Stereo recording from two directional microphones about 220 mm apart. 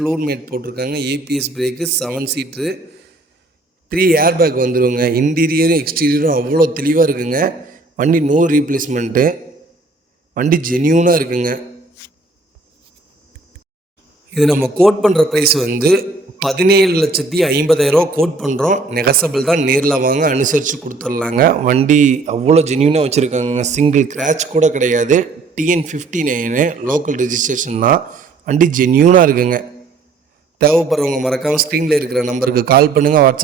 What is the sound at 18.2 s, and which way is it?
Speech, 40° right (ahead or behind).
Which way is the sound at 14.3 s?
Centre (ahead or behind).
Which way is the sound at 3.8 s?
40° right (ahead or behind).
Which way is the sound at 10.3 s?
40° right (ahead or behind).